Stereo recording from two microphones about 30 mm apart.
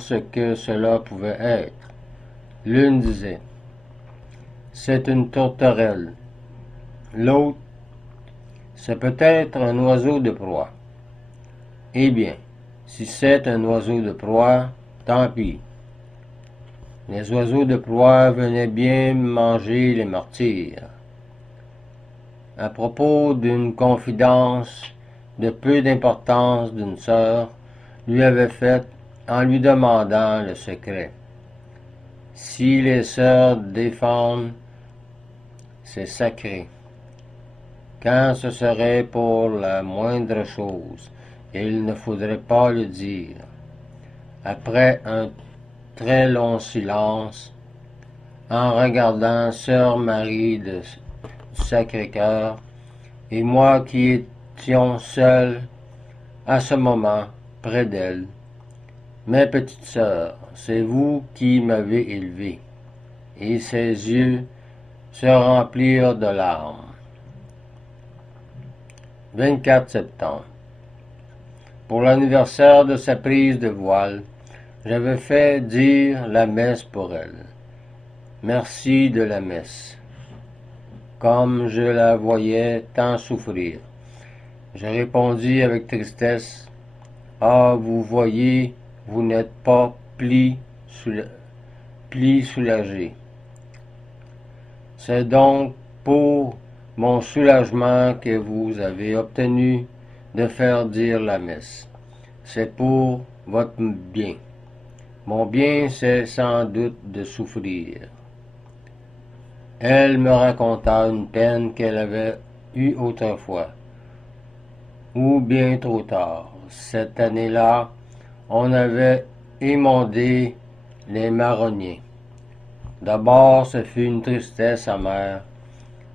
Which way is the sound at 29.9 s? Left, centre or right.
Right.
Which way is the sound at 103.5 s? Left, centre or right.
Right.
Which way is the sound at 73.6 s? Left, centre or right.
Centre.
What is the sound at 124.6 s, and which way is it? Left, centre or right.
Speech, centre.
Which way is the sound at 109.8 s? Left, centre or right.
Left.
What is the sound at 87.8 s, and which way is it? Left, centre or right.
Speech, right.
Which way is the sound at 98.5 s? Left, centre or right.
Centre.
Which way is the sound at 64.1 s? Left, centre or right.
Centre.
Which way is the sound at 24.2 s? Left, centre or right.
Centre.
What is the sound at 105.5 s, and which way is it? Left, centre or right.
Mantra, centre.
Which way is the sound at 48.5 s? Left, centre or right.
Centre.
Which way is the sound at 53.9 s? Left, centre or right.
Centre.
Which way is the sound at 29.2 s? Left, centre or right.
Right.